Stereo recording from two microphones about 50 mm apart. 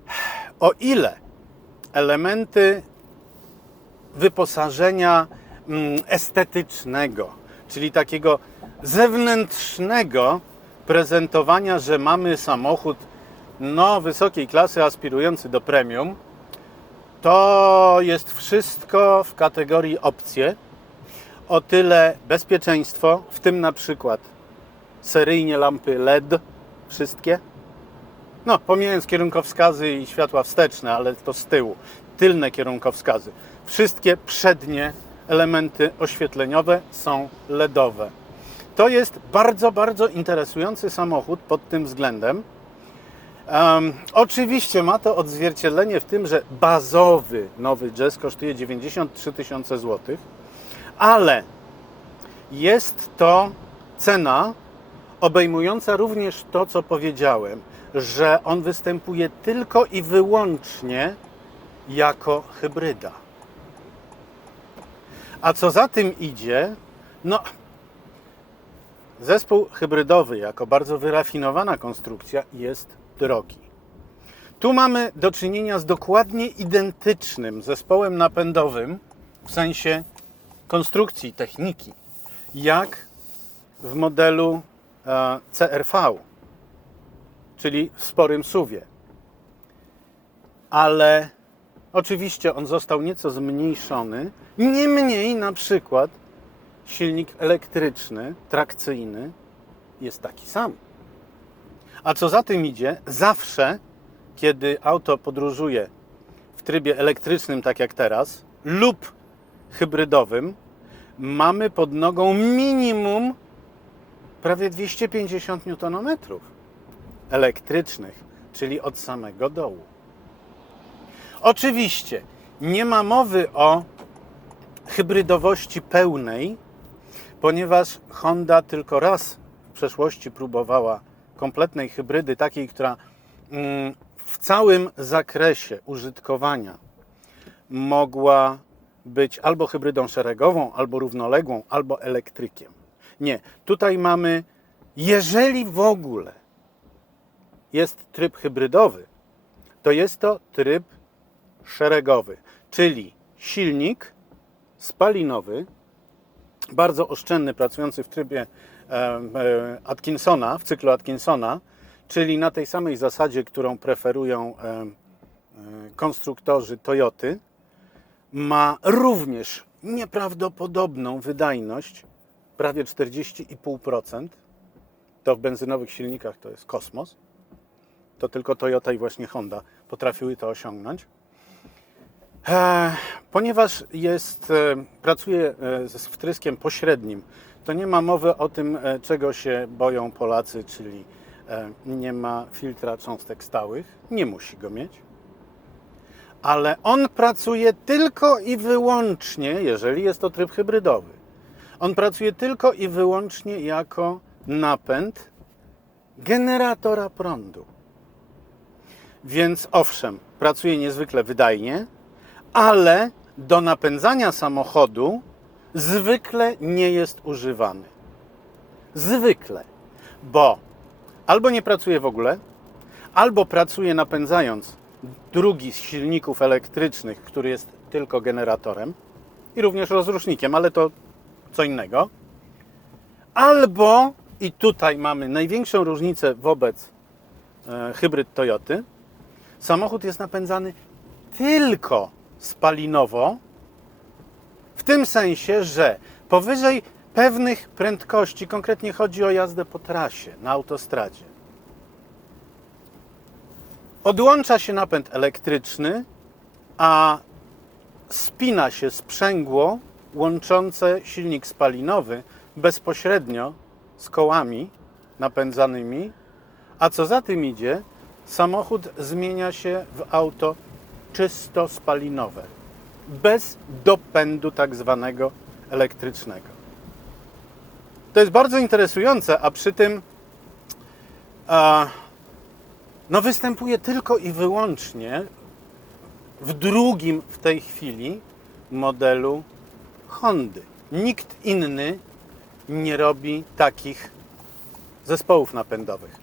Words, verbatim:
O ile elementy wyposażenia estetycznego, czyli takiego zewnętrznego prezentowania, że mamy samochód no, wysokiej klasy aspirujący do premium, to jest wszystko w kategorii opcje. O tyle bezpieczeństwo, w tym na przykład seryjnie lampy L E D, wszystkie, no pomijając kierunkowskazy i światła wsteczne, ale to z tyłu, tylne kierunkowskazy, wszystkie przednie elementy oświetleniowe są L E D owe. To jest bardzo, bardzo interesujący samochód pod tym względem. Um, oczywiście ma to odzwierciedlenie w tym, że bazowy nowy Jazz kosztuje dziewięćdziesiąt trzy tysiące złotych, ale jest to cena obejmująca również to, co powiedziałem, że on występuje tylko i wyłącznie jako hybryda. A co za tym idzie, no zespół hybrydowy jako bardzo wyrafinowana konstrukcja jest drogi. Tu mamy do czynienia z dokładnie identycznym zespołem napędowym w sensie konstrukcji, techniki, jak w modelu C R V, czyli w sporym suwie. Ale oczywiście on został nieco zmniejszony, niemniej na przykład silnik elektryczny, trakcyjny jest taki sam. A co za tym idzie, zawsze, kiedy auto podróżuje w trybie elektrycznym, tak jak teraz, lub hybrydowym, mamy pod nogą minimum prawie dwieście pięćdziesiąt niutonometrów elektrycznych, czyli od samego dołu. Oczywiście nie ma mowy o hybrydowości pełnej, ponieważ Honda tylko raz w przeszłości próbowała kompletnej hybrydy, takiej, która w całym zakresie użytkowania mogła być albo hybrydą szeregową, albo równoległą, albo elektrykiem. Nie, tutaj mamy, jeżeli w ogóle jest tryb hybrydowy, to jest to tryb szeregowy, czyli silnik spalinowy, bardzo oszczędny, pracujący w trybie Atkinsona, w cyklu Atkinsona, czyli na tej samej zasadzie, którą preferują konstruktorzy Toyoty, ma również nieprawdopodobną wydajność, prawie czterdzieści i pół procent. To w benzynowych silnikach to jest kosmos. To tylko Toyota i właśnie Honda potrafiły to osiągnąć. E, ponieważ jest, e, pracuje e, z wtryskiem pośrednim, to nie ma mowy o tym, e, czego się boją Polacy, czyli e, nie ma filtra cząstek stałych. Nie musi go mieć. Ale on pracuje tylko i wyłącznie, jeżeli jest to tryb hybrydowy, on pracuje tylko i wyłącznie jako napęd generatora prądu. Więc owszem, pracuje niezwykle wydajnie, ale do napędzania samochodu zwykle nie jest używany. Zwykle, bo albo nie pracuje w ogóle, albo pracuje napędzając drugi z silników elektrycznych, który jest tylko generatorem i również rozrusznikiem, ale to co innego. Albo, i tutaj mamy największą różnicę wobec e, hybryd Toyoty, samochód jest napędzany tylko spalinowo, w tym sensie, że powyżej pewnych prędkości, konkretnie chodzi o jazdę po trasie, na autostradzie, odłącza się napęd elektryczny, a spina się sprzęgło łączące silnik spalinowy bezpośrednio z kołami napędzanymi, a co za tym idzie, samochód zmienia się w auto czysto spalinowe, bez dopędu tak zwanego elektrycznego. To jest bardzo interesujące, a przy tym a, no występuje tylko i wyłącznie w drugim w tej chwili modelu Hondy. Nikt inny nie robi takich zespołów napędowych.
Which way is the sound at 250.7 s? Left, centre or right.
Centre.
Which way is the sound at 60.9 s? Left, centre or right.
Centre.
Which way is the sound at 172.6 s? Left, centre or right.
Left.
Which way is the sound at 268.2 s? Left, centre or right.
Centre.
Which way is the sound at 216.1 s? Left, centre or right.
Left.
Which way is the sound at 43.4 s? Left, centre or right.
Centre.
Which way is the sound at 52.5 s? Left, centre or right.
Left.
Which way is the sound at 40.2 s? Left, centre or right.
Centre.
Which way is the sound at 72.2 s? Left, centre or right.
Left.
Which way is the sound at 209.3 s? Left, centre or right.
Centre.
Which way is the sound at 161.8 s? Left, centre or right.
Centre.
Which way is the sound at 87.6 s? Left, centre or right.
Left.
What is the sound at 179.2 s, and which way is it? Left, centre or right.
Speech, centre.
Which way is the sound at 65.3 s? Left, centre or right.
Centre.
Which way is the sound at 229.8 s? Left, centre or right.
Left.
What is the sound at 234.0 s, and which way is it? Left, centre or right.
Speech, left.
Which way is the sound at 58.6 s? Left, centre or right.
Left.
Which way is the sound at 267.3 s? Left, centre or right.
Left.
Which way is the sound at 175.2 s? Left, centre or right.
Left.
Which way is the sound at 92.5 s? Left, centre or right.
Left.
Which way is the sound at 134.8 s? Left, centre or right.
Centre.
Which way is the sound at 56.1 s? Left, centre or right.
Left.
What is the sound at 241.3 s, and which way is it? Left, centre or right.
Speech, left.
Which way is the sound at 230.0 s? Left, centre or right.
Left.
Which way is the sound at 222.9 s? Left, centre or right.
Left.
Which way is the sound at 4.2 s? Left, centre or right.
Centre.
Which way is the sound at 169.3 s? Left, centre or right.
Left.